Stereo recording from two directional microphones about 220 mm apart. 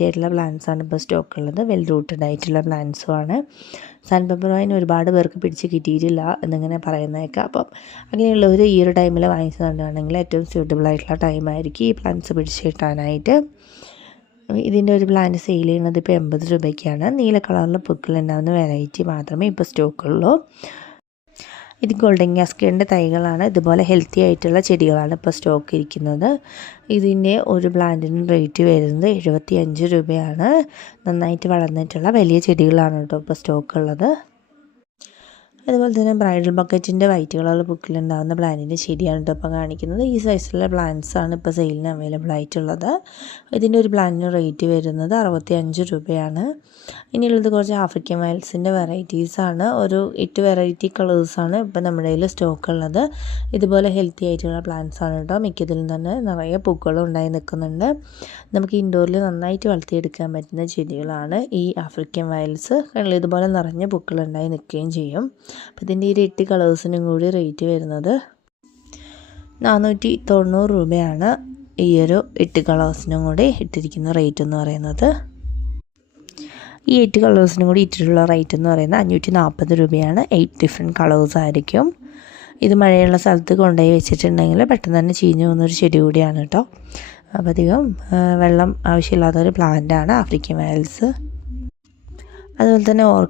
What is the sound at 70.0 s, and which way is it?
A woman's voice, 35° left (ahead or behind).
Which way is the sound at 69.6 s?
35° left (ahead or behind).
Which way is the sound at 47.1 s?
30° left (ahead or behind).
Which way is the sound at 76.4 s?
45° left (ahead or behind).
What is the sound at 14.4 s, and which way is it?
A woman's voice, 30° left (ahead or behind).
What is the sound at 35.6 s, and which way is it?
A woman's voice, 30° left (ahead or behind).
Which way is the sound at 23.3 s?
35° left (ahead or behind).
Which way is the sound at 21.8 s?
35° left (ahead or behind).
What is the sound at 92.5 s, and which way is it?
Speech, 45° left (ahead or behind).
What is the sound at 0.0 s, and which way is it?
A woman's voice, 35° left (ahead or behind).